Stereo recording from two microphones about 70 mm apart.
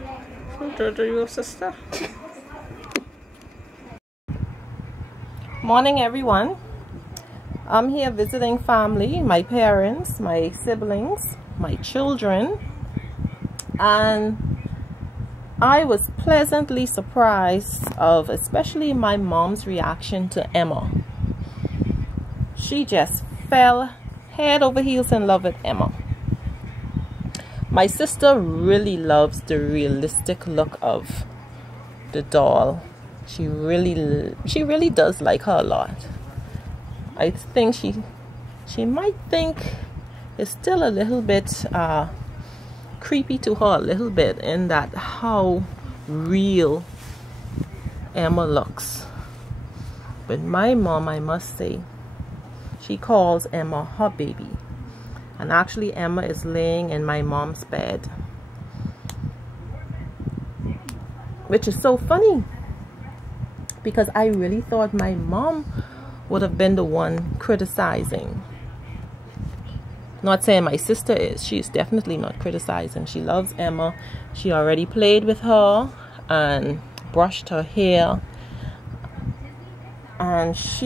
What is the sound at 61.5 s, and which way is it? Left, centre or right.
A woman's voice, left.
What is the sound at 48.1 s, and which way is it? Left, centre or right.
Speech, centre.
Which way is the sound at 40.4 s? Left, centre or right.
Centre.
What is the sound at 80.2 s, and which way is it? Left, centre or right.
Speech, left.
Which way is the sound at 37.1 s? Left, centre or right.
Centre.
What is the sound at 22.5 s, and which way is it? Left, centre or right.
A woman's voice, left.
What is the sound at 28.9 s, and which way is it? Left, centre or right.
Speech, centre.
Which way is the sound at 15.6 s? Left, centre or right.
Left.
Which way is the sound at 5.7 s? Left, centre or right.
Centre.